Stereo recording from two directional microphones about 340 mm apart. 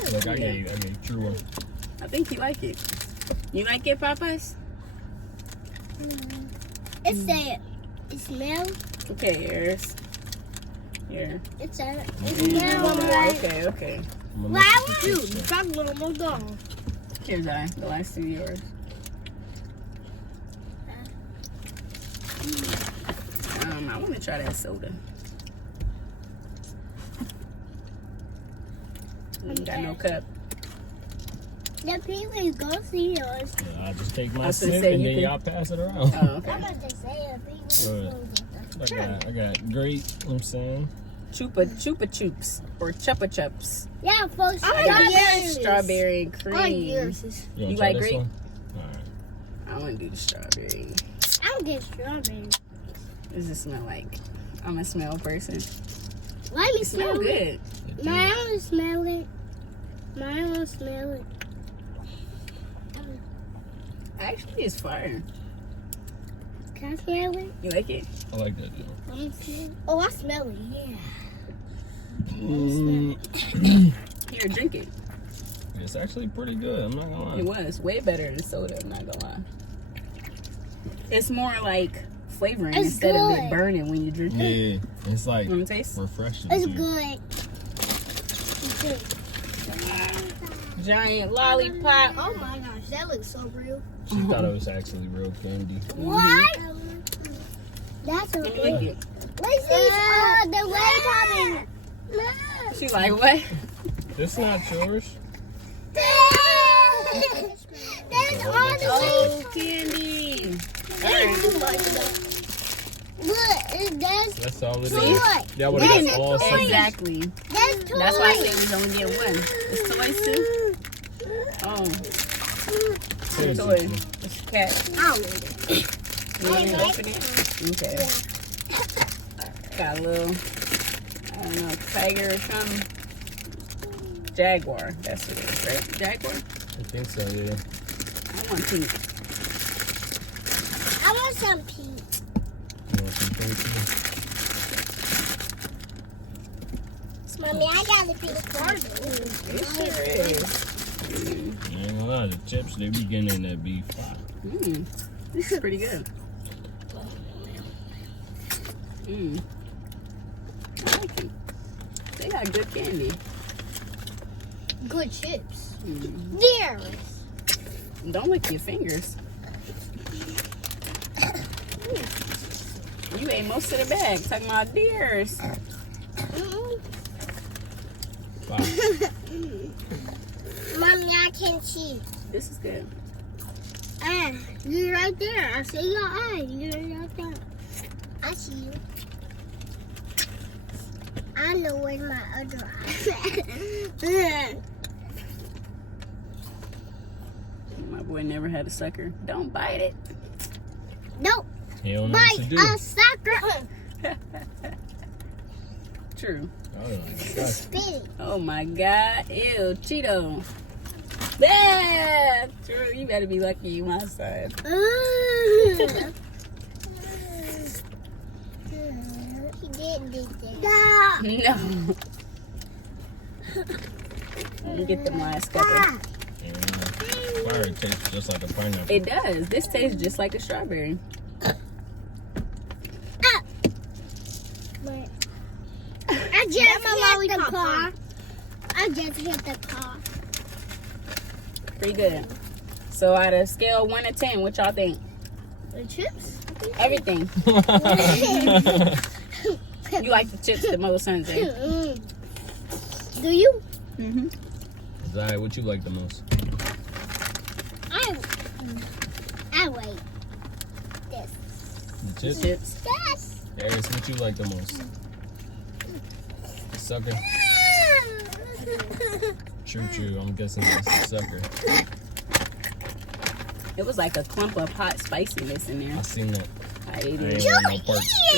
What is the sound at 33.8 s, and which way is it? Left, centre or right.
Speech, centre.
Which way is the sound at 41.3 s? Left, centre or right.
Centre.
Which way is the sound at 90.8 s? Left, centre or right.
Centre.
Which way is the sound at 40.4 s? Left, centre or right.
Centre.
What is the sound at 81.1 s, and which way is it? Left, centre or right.
Speech, centre.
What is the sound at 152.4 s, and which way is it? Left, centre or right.
Speech, centre.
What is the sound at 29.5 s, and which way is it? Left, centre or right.
Speech, centre.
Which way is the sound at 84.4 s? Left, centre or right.
Centre.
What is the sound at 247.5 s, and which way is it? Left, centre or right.
Speech, centre.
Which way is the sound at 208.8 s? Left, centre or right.
Centre.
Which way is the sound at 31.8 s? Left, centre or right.
Centre.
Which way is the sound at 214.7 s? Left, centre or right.
Centre.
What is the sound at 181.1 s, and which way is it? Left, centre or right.
A child's voice, centre.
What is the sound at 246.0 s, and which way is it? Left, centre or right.
Speech, centre.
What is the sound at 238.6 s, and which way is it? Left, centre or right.
Speech, centre.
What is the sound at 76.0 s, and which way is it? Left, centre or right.
Speech, centre.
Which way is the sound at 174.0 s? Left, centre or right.
Centre.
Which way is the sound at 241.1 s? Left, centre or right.
Centre.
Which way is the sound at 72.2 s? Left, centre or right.
Centre.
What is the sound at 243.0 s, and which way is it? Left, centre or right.
Speech, centre.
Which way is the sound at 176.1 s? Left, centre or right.
Centre.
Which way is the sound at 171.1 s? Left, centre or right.
Centre.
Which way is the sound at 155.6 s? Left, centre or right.
Centre.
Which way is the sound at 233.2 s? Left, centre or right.
Centre.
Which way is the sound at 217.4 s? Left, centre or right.
Centre.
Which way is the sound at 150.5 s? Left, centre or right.
Centre.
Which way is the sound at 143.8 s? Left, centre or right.
Centre.